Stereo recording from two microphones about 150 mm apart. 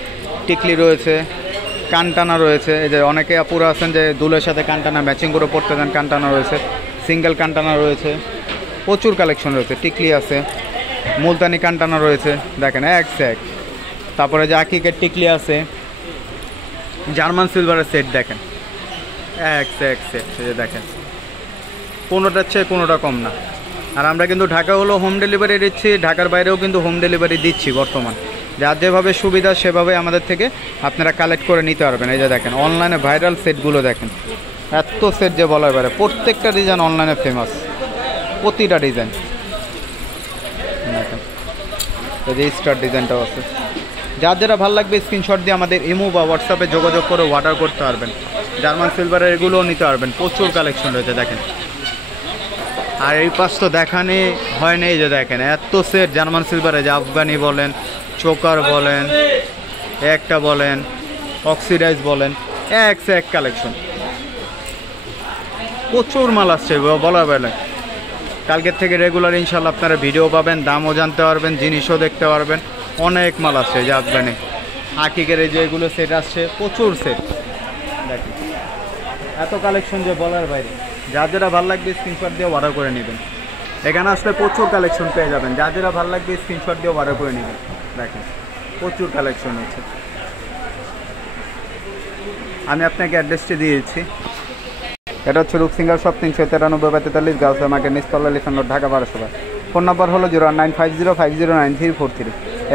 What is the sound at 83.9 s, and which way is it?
Speech, 10° left (ahead or behind).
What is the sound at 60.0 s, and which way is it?
A man's voice, 15° left (ahead or behind).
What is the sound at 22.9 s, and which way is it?
Speech, centre (ahead or behind).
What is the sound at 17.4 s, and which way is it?
Speech, 15° left (ahead or behind).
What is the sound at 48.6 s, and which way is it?
Speech, centre (ahead or behind).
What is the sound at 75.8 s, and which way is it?
Speech, 25° left (ahead or behind).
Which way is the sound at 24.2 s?
10° left (ahead or behind).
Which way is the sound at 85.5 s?
10° left (ahead or behind).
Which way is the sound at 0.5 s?
15° left (ahead or behind).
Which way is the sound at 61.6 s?
20° left (ahead or behind).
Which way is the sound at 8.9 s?
20° left (ahead or behind).